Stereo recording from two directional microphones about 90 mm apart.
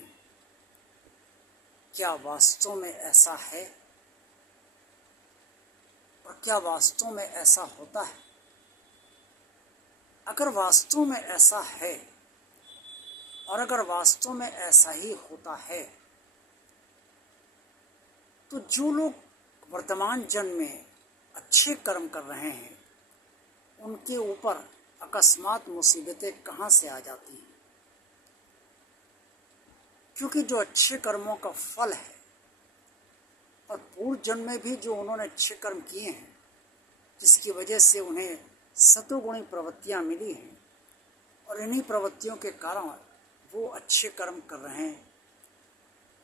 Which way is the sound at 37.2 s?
35° left (ahead or behind).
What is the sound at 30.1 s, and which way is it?
A man's voice, 40° left (ahead or behind).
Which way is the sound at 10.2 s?
35° left (ahead or behind).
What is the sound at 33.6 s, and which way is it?
A man's voice, 35° left (ahead or behind).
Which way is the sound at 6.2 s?
35° left (ahead or behind).